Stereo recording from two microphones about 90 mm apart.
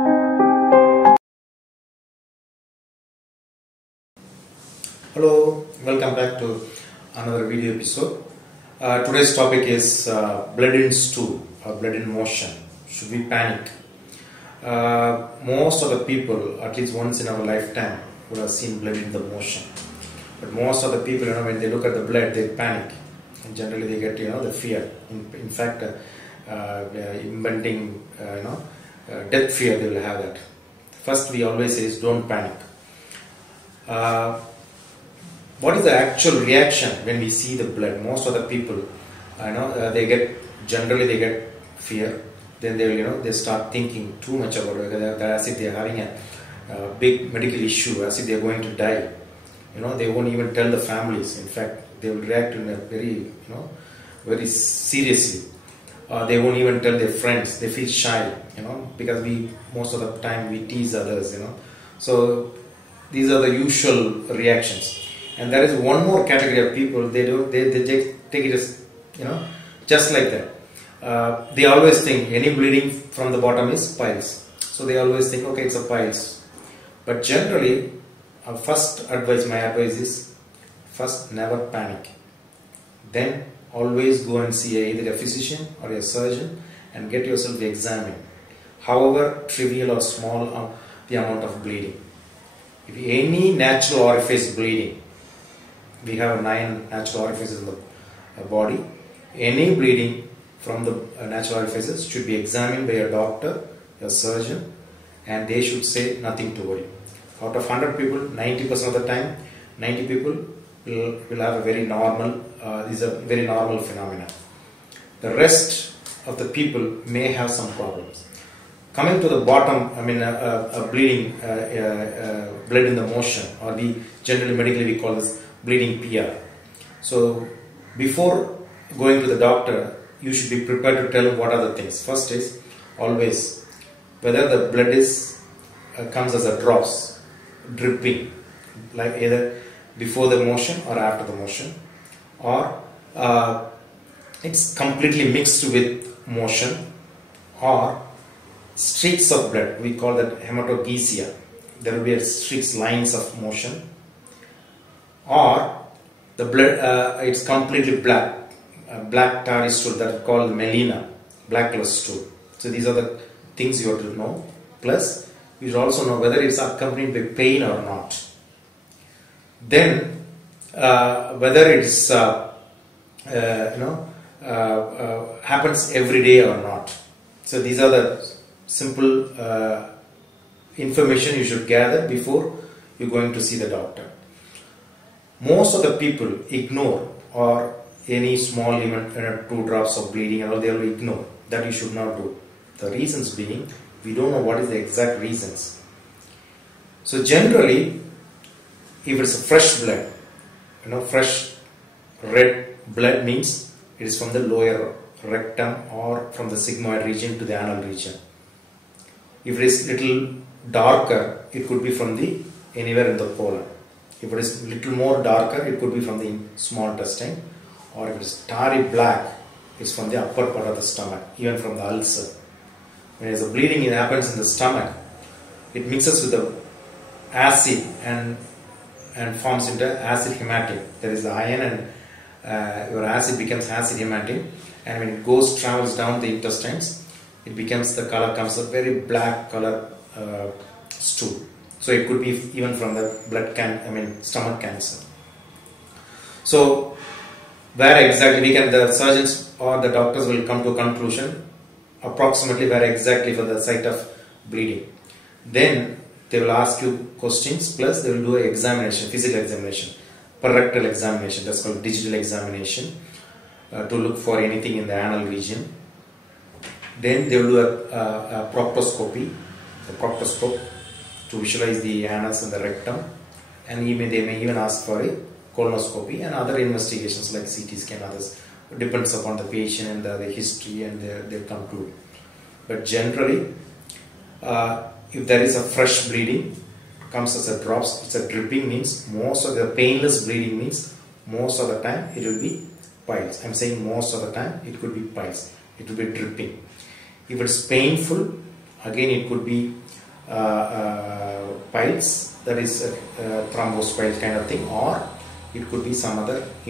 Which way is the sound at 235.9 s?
10° left (ahead or behind).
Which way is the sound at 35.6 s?
15° left (ahead or behind).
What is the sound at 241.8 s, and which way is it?
A man's voice, 15° left (ahead or behind).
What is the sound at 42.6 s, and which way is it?
Speech, 10° left (ahead or behind).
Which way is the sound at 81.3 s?
10° left (ahead or behind).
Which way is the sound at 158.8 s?
15° left (ahead or behind).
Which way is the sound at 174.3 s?
15° left (ahead or behind).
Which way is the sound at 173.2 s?
15° left (ahead or behind).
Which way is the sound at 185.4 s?
10° left (ahead or behind).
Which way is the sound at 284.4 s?
15° left (ahead or behind).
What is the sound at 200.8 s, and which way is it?
A man's voice, 15° left (ahead or behind).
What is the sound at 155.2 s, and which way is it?
Speech, 15° left (ahead or behind).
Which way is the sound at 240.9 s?
15° left (ahead or behind).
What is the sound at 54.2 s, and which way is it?
A man's voice, 15° left (ahead or behind).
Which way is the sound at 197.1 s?
15° left (ahead or behind).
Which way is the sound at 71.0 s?
15° left (ahead or behind).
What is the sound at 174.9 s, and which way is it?
A man's voice, 10° left (ahead or behind).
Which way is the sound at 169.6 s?
15° left (ahead or behind).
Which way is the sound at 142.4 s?
15° left (ahead or behind).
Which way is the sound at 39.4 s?
15° left (ahead or behind).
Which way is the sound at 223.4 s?
15° left (ahead or behind).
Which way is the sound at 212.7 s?
10° left (ahead or behind).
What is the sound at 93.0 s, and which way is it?
Speech, 15° left (ahead or behind).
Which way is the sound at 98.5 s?
10° left (ahead or behind).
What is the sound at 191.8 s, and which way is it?
A man's voice, 5° left (ahead or behind).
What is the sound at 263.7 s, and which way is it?
A man's voice, 10° left (ahead or behind).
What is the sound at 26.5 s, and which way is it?
Speech, 10° left (ahead or behind).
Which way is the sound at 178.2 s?
15° left (ahead or behind).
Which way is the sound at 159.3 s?
15° left (ahead or behind).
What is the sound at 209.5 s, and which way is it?
Speech, 15° left (ahead or behind).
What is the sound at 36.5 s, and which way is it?
Speech, 15° left (ahead or behind).